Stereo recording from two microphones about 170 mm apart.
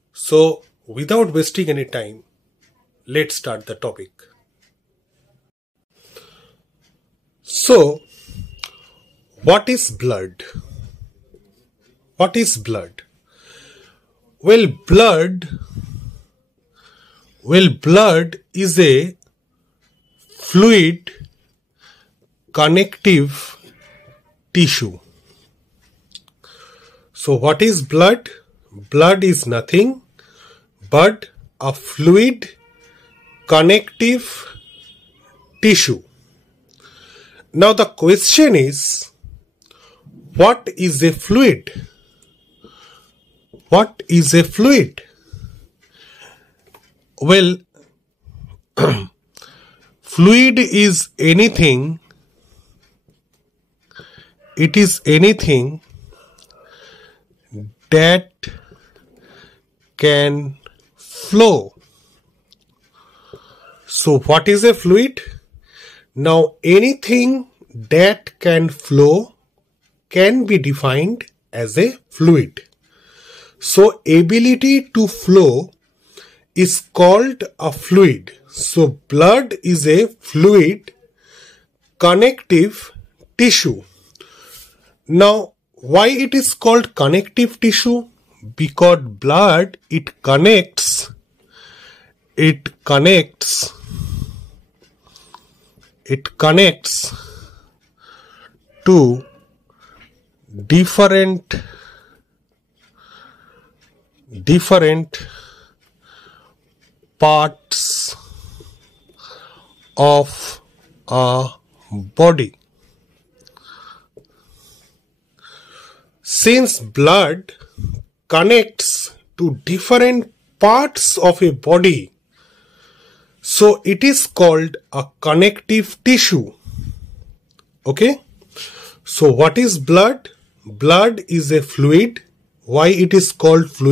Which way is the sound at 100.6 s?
Centre (ahead or behind).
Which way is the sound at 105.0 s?
Centre (ahead or behind).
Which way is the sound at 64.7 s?
10° right (ahead or behind).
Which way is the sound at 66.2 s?
Centre (ahead or behind).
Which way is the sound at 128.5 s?
Centre (ahead or behind).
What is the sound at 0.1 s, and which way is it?
Speech, centre (ahead or behind).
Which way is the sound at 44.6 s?
5° right (ahead or behind).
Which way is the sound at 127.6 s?
Centre (ahead or behind).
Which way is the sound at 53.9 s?
Centre (ahead or behind).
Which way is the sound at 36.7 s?
Centre (ahead or behind).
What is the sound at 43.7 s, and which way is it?
Speech, centre (ahead or behind).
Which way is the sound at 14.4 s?
Centre (ahead or behind).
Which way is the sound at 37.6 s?
Centre (ahead or behind).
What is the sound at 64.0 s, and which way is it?
Speech, 15° right (ahead or behind).